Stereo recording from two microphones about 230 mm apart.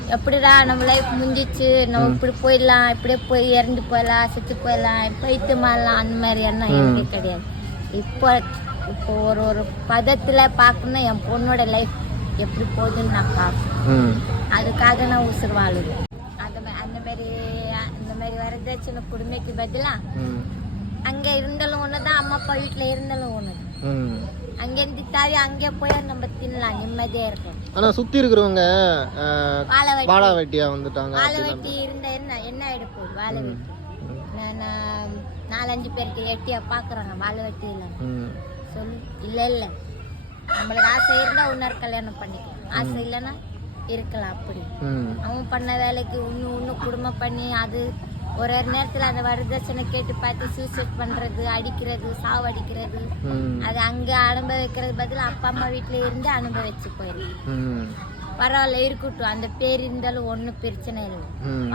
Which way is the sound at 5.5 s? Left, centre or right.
Centre.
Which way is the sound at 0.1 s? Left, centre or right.
Centre.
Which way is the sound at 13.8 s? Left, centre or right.
Right.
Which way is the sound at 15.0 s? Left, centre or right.
Left.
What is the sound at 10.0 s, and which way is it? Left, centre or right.
A woman's voice, centre.